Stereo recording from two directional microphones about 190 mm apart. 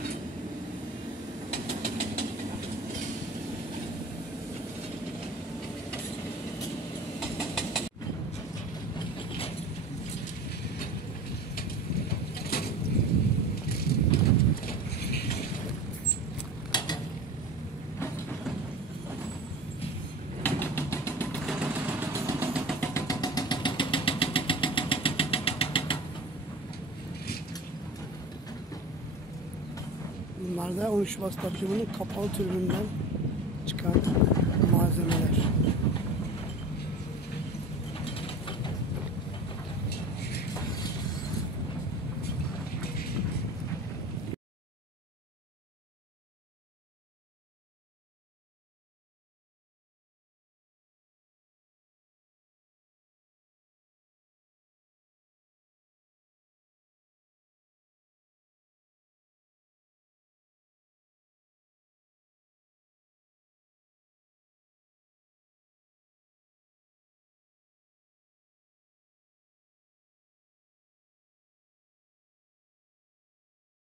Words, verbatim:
Bunlar da on üç bas takımının kapalı türbünden çıkan malzemeler.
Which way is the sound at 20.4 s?
10° left (ahead or behind).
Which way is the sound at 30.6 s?
5° left (ahead or behind).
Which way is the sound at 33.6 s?
5° left (ahead or behind).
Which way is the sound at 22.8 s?
15° left (ahead or behind).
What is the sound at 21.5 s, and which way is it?
Vehicle, 5° right (ahead or behind).